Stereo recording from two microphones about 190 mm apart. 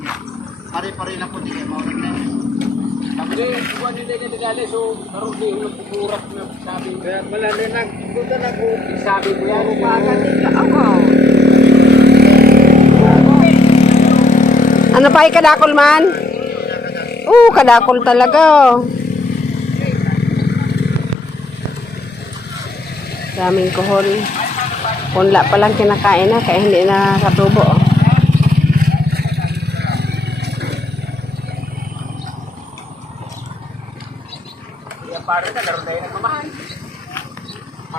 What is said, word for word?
Pare-pare na po, di kayo maulan na yun. Hindi, buwan nila yung nagale, so naroon din yung nagpupurat na sabi. Kaya malali, nagpunta na po. Sabi ko yan, umaga nila, awaw. Ano pa ay kadakol man? Oo, kadakol talaga. Daming kohol. Punla pa lang kinakain na, kaya hindi na katubo. Para na, naroon tayo nagmamahal.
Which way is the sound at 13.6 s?
30° left (ahead or behind).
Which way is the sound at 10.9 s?
60° right (ahead or behind).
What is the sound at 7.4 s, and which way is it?
Speech, 45° right (ahead or behind).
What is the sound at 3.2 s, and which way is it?
Speech, 55° right (ahead or behind).